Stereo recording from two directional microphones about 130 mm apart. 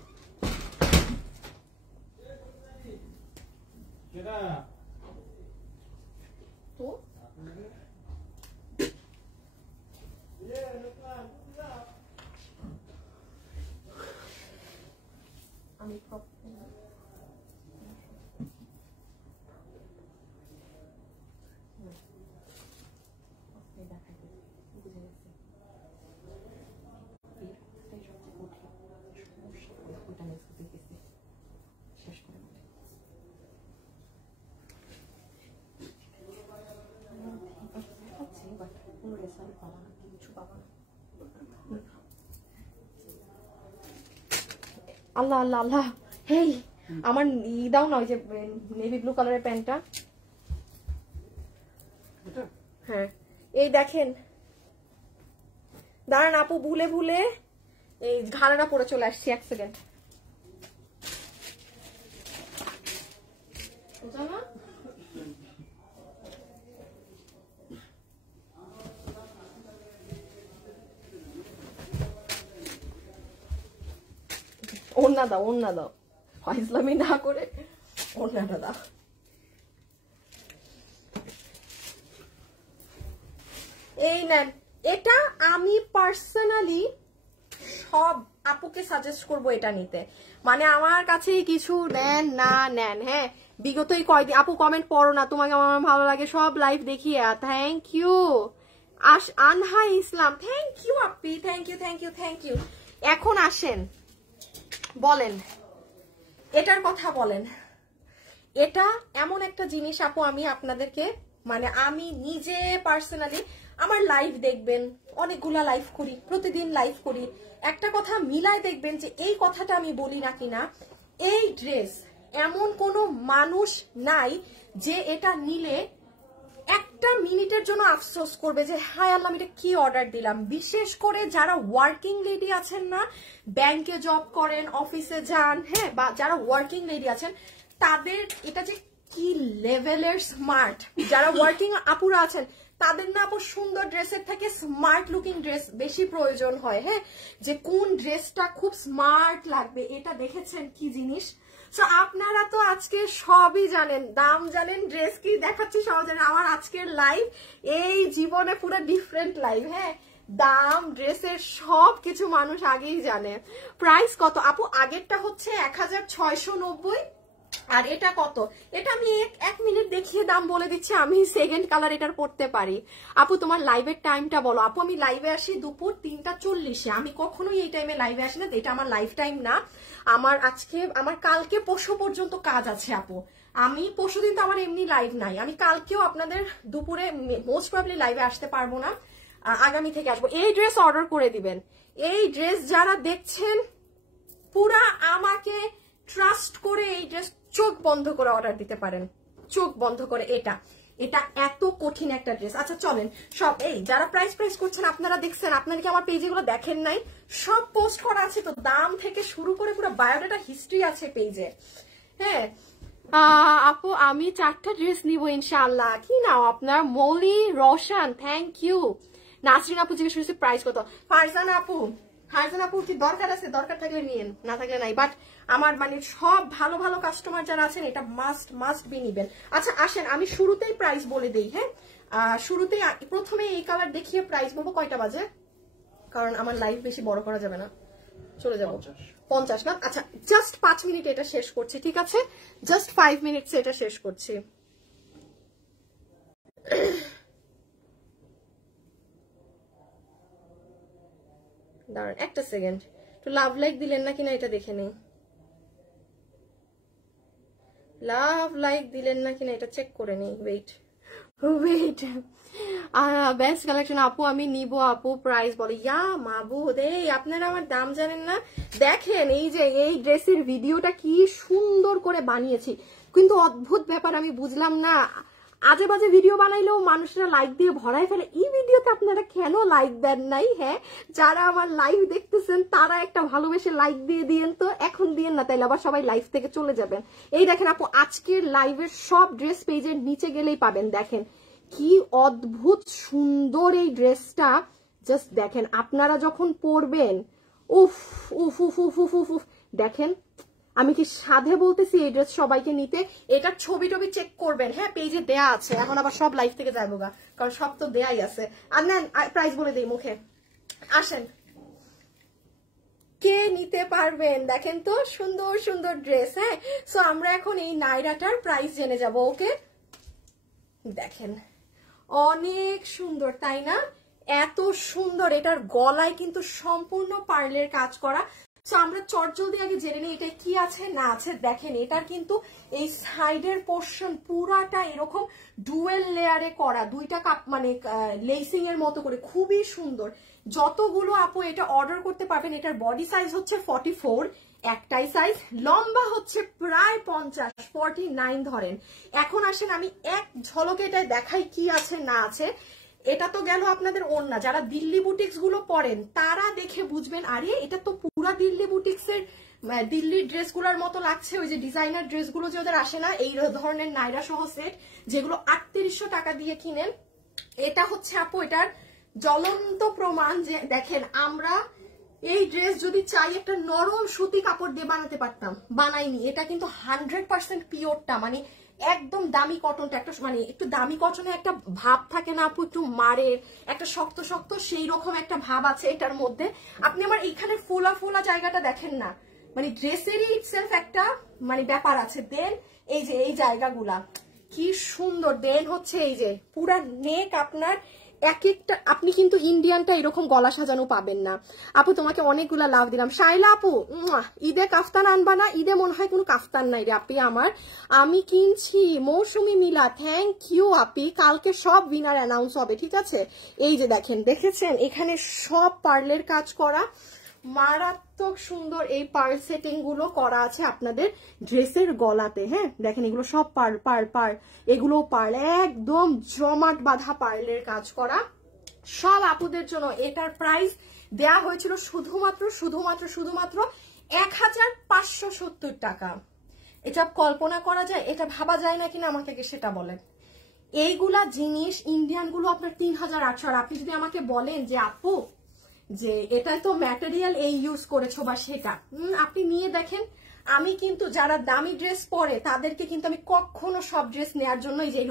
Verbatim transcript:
Tuh. Ambil prop. আল্লাহ আল্লাহ আল্লাহ হেই আমার ই দাও না ওই যে নেভি ব্লু কালারের প্যান্টটা হ্যাঁ এই দেখেন দাঁড়ান আপু ভুলে ভুলে এই ঘাড়াটা পরে চলে আসছি এক সেকেন্ড ওন্না দাও ওন্না দাও ইসলামি না করে ওন্নাটা দাও এই নেন এটা আমি পার্সোনালি সব আপুকে সাজেস্ট করব এটা নিতে মানে আমার কাছে কিছু নেন না নেন হ্যাঁ বিগত এই কয়দিন আপু কমেন্ট পড়ো না তোমাকে আমার ভালো লাগে সব লাইভ দেখিয়ে থ্যাংক ইউ আশ আনহা ইসলাম thank you Api thank you thank you thank you এখন আসেন বলেন এটার কথা বলেন এটা এমন একটা জিনিস আপু আমি আপনাদেরকে মানে আমি নিজে পার্সোনালি আমার লাইভ দেখবেন অনেকগুলা লাইভ করি প্রতিদিন লাইভ করি একটা কথা মিলায় দেখবেন যে এই কথাটা আমি বলি না কিনা এই ড্রেস এমন কোনো মানুষ নাই যে এটা নিলে একটা মিনিটের জন্য আফসোস করবে যে হায় আল্লাহ আমি এটা কি অর্ডার দিলাম বিশেষ করে যারা ওয়ার্কিং লেডি আছেন না ব্যাংকে জব করেন অফিসে যান হ্যাঁ বা যারা ওয়ার্কিং লেডি আছেন তাদের এটা যে কি লেভেলের স্মার্ট যারা ওয়ার্কিং আপুরা আছেন তাদের না আপু সুন্দর ড্রেসের থেকে স্মার্ট লুকিং ড্রেস বেশি প্রয়োজন হয় হ্যাঁ যে কোন ড্রেসটা খুব স্মার্ট লাগবে এটা দেখেছেন কি জিনিস সো আপনারা তো আজকে সবই জানেন দাম জানেন ড্রেস কি দেখাচ্ছি সব জানেন আমার আজকের লাইভ এই জীবনে পুরো ডিফারেন্ট লাইভ হ্যাঁ দাম ড্রেসের সব কিছু মানুষ আগেই জানে প্রাইস কত আপু আগেরটা হচ্ছে এক হাজার ছয়শো নব্বই আর এটা কত এটা আমি এক এক মিনিট দেখিয়ে দাম বলে দিচ্ছি আমি সেকেন্ড কালার এটার পড়তে পারি আপু তোমার লাইভের টাইমটা বলো আপু আমি লাইভে আসি দুপুর তিনটা চল্লিশে আমি কখনোই এই টাইমে লাইভে আসি না এটা আমার লাইভ টাইম না আমার আজকে আমার কালকে পরশু পর্যন্ত কাজ আছে আপু আমি পরশুদিন তো আমার এমনি লাইভ নাই আমি কালকেও আপনাদের দুপুরে মোস্ট প্রবাবলি লাইভে আসতে পারবো না আগামী থেকে আসবো এই ড্রেস অর্ডার করে দিবেন এই ড্রেস যারা দেখছেন পুরা আমাকে ট্রাস্ট করে এই ড্রেস চোখ বন্ধ করে অর্ডার দিতে পারেন চোখ বন্ধ করে এটা এটা এত কঠিন একটা ড্রেস আচ্ছা চলেন সব এই যারা প্রাইস প্রাইস করছেন আপনারা দেখছেন আপনারা কি আমার পেজে গুলো দেখেন নাই সব পোস্ট করা আছে তো দাম থেকে শুরু করে পুরো বায়োডাটা হিস্ট্রি আছে পেজে হ্যাঁ আপু আমি চারটা ড্রেস নিব ইনশাআল্লাহ কি নাও আপনার মৌলি রোশন থ্যাংক ইউ নাসরিন আপু জিজ্ঞেস করছি প্রাইস কত ফারজান আপু ফারজান আপু কি দরকার আছে দরকার থাকলে নিয়েন না থাকলে নাই বাট আমার মানে সব ভালো ভালো কাস্টমার যারা আছেন এটা মাস্ট মাস্ট বি নিবেন আচ্ছা আসেন আমি শুরুতেই প্রাইস বলে দেই হ্যাঁ শুরুতেই প্রথমে এই কালার দেখিয়ে প্রাইস বলবো কয়টা বাজে কারণ আমার লাইভ বেশি বড় করা যাবে না চলে যাবো পঞ্চাশ না আচ্ছা জাস্ট পাঁচ মিনিট এটা শেষ করছি ঠিক আছে জাস্ট ফাইভ মিনিটস এটা শেষ করছি দাঁড়ান একটা সেকেন্ড, একটু লাভ লাইক দিলেন নাকি না এটা দেখে নেই। লাভ লাইক দিলেন নাকি না এটা চেক করে নেই। ওয়েট ওয়েট বেস্ট কালেকশন আপু আমি নিব আপু, প্রাইস বলে। ইয়া মাবুদ, এই আপনারা আমার দাম জানেন না। দেখেন এই যে এই ড্রেসের ভিডিওটা কি সুন্দর করে বানিয়েছি, কিন্তু অদ্ভুত ব্যাপার আমি বুঝলাম না, আজে বাজে ভিডিও বানাইলেও মানুষরা লাইক দিয়ে ভরাই ফেলে, এই ভিডিওতে আপনারা কেন লাইক দেন নাই? হ্যাঁ, যারা আমার লাইভ দেখতেছেন তারা একটা ভালোবেসে লাইক দিয়ে দিয়েন তো, এখন দিয়েন না তাইলে আবার সবাই লাইভ থেকে চলে যাবেন। এই দেখেন আপু, আজকের লাইভের সব ড্রেস পেজের নিচে গেলেই পাবেন। দেখেন কি অদ্ভুত সুন্দর এই ড্রেসটা, জাস্ট দেখেন আপনারা যখন পরবেন, উফ উফ উফ উফ উফ উফ উফ। দেখেন আমি কি সাধে বলতেছি এই ড্রেস সবাইকে নিতে। এটা ছবি টবি চেক করবেন, হ্যাঁ পেজে দেয়া আছে। এখন আবার সব লাইভ থেকে যাবো গা, কারণ সব তো দেয়াই আছে। আর নেন প্রাইস বলে দিই মুখে, আসেন কে নিতে পারবেন। দেখেন তো সুন্দর সুন্দর ড্রেস। হ্যাঁ, সো আমরা এখন এই নাইরাটার প্রাইস জেনে যাব। ওকে, দেখেন অনেক সুন্দর তাই না, এত সুন্দর। এটার গলায় কিন্তু সম্পূর্ণ পার্লের কাজ করা। তো আমরা চটজলদি আগে জেনে নিই এটা কি আছে না আছে। দেখেন এটার কিন্তু এই সাইডের পোর্শন পুরাটা এরকম ডুয়েল লেয়ারে করা, দুইটা কাপ মানে লেসিং এর মতো করে, খুবই সুন্দর। যতগুলো আপু এটা অর্ডার করতে পারবেন। এটার বডি সাইজ হচ্ছে ফর্টি ফোর, একটাই সাইজ, লম্বা হচ্ছে প্রায় পঞ্চাশ, ফর্টি নাইন ধরেন। এখন আসেন আমি এক ঝলকে এটা দেখাই কি আছে না আছে। এটা তো গেল আপনাদের ওড়না, যারা দিল্লি বুটিক্স গুলো পরেন তারা দেখে বুঝবেন, আরে এটা তো পুরা দিল্লি বুটিক্স এর দিল্লির ড্রেসগুলোর মতো লাগছে। ওই যে ডিজাইনার ড্রেসগুলো যে ওদের আসে না এই ধরনের নাইরা সহ সেট, যেগুলো আটত্রিশশো টাকা দিয়ে কিনেন, এটা হচ্ছে আপু এটার জ্বলন্ত প্রমাণ যে দেখেন আমরা এই ড্রেস যদি চাই একটা নরম সুতি কাপড় দিয়ে বানাতে পারতাম, বানাইনি। এটা কিন্তু হান্ড্রেড পার্সেন্ট পিওরটা, মানে একদম দামি কটনটা, একটা মানে একটু দামি কটনে একটা ভাব থাকে না আপু, একটু মারের একটা শক্ত শক্ত সেই রকম একটা ভাব আছে এটার মধ্যে। আপনি আমার এইখানে ফোলা ফোলা জায়গাটা দেখেন না, মানে ড্রেসেরই ইটসেলফ একটা মানে ব্যাপার আছে। দেন এই যে এই জায়গাগুলা কি সুন্দর। দেন হচ্ছে এই যে পুরা নেক আপনার এক একটা, আপনি কিন্তু ইন্ডিয়ানটা এরকম গলা সাজানো পাবেন না। আপু তোমাকে অনেকগুলা লাভ দিলাম। শাইলা আপু ঈদে কাফতান আনবা না? ঈদে মনে হয় কোনো কাফতান নাই রে আপি আমার, আমি কিনছি। মৌসুমি মিলা থ্যাংক ইউ আপি, কালকে সব উইনার অ্যানাউন্স হবে, ঠিক আছে? এই যে দেখেন, দেখেছেন এখানে সব পার্লের কাজ করা, মারাত্মক সুন্দর এই পার্ল সেটিং গুলো করা আছে আপনাদের ড্রেসের গলাতে। হ্যাঁ দেখেন এগুলো সব পার্ল পার্ল পার্ল, এগুলো পার্ল, একদম জমাট বাঁধা পার্লের কাজ করা সব আপুদের জন্য। এটার প্রাইস দেয়া হয়েছিল শুধুমাত্র শুধুমাত্র শুধুমাত্র এক হাজার পাঁচশো সত্তর টাকা। এটা কল্পনা করা যায়? এটা ভাবা যায় না কিনা আমাকে সেটা বলেন। এইগুলা জিনিস ইন্ডিয়ান গুলো আপনার তিন হাজার আটশো। আর আপনি যদি আমাকে বলেন যে আপু যে এটাই তো ম্যাটেরিয়াল এই ইউজ করেছো বা সেটা, আপনি নিয়ে দেখেন। আমি কিন্তু যারা দামি ড্রেস পরে তাদেরকে কিন্তু আমি কখনো সব ড্রেস নেওয়ার জন্য এই যে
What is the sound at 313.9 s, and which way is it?
A woman's voice, 25° left (ahead or behind).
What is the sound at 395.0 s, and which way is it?
A child's voice, 20° left (ahead or behind).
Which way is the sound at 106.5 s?
20° left (ahead or behind).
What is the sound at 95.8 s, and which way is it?
A woman's voice, 15° left (ahead or behind).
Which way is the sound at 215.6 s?
20° left (ahead or behind).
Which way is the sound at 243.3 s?
20° left (ahead or behind).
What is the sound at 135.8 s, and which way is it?
Speech, centre (ahead or behind).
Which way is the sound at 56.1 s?
20° left (ahead or behind).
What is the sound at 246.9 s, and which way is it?
Throat clearing, 20° left (ahead or behind).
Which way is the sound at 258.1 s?
20° left (ahead or behind).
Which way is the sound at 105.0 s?
15° right (ahead or behind).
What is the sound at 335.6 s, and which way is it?
A woman's voice, 20° left (ahead or behind).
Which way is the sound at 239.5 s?
25° left (ahead or behind).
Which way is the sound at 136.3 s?
15° left (ahead or behind).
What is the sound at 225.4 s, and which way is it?
A woman's voice, 20° left (ahead or behind).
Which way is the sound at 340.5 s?
25° left (ahead or behind).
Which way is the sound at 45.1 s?
Centre (ahead or behind).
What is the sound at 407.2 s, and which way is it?
A child's voice, 30° left (ahead or behind).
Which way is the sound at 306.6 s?
15° left (ahead or behind).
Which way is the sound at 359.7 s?
25° left (ahead or behind).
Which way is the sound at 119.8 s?
25° left (ahead or behind).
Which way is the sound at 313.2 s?
20° left (ahead or behind).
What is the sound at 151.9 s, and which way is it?
Speech, 20° left (ahead or behind).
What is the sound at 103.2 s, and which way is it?
A woman's voice, 5° right (ahead or behind).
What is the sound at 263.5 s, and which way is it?
A woman's voice, 15° left (ahead or behind).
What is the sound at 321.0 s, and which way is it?
A woman's voice, 20° left (ahead or behind).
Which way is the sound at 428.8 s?
Centre (ahead or behind).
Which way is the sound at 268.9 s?
30° left (ahead or behind).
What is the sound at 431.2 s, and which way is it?
A woman's voice, 20° left (ahead or behind).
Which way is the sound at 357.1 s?
20° left (ahead or behind).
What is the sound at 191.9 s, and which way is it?
Speech, 15° left (ahead or behind).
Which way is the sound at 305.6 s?
30° right (ahead or behind).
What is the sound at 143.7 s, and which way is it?
Speech, 25° left (ahead or behind).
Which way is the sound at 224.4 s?
Centre (ahead or behind).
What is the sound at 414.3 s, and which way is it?
A woman's voice, 20° left (ahead or behind).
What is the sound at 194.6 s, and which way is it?
Speech, 20° left (ahead or behind).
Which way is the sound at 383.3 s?
15° left (ahead or behind).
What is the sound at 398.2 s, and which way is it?
A child's voice, 25° left (ahead or behind).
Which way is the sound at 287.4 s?
20° left (ahead or behind).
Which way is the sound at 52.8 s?
20° left (ahead or behind).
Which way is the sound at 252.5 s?
25° left (ahead or behind).